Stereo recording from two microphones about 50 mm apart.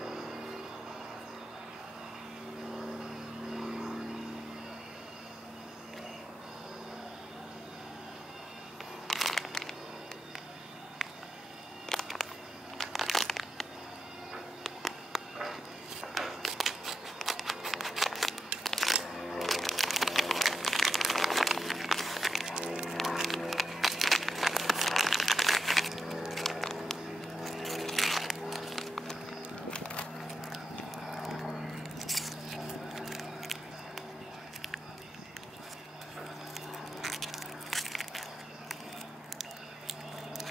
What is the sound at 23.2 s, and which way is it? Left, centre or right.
Music, centre.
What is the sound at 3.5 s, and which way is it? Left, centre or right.
Vehicle, centre.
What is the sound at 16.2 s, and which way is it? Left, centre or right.
Scissors, centre.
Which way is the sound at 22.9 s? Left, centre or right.
Centre.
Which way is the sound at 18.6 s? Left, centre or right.
Centre.